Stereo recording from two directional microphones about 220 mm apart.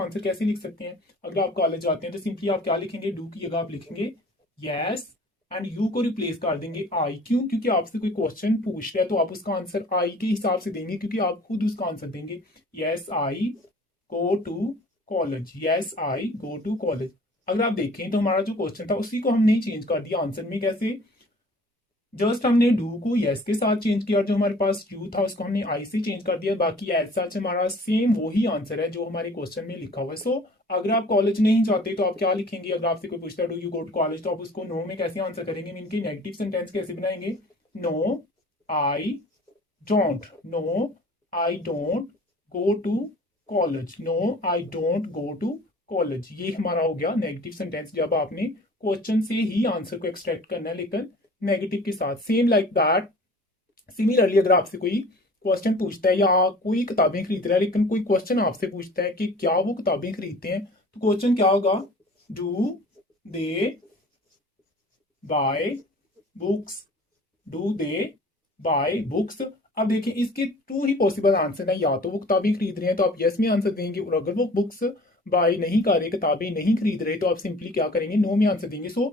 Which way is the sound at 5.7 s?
40° left (ahead or behind).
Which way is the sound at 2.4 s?
25° left (ahead or behind).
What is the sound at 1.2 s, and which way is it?
Speech, 45° left (ahead or behind).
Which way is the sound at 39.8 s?
40° left (ahead or behind).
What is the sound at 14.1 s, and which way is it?
Speech, 40° left (ahead or behind).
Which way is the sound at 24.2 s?
40° left (ahead or behind).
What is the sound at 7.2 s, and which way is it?
Speech, 40° left (ahead or behind).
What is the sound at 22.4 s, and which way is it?
Speech, 40° left (ahead or behind).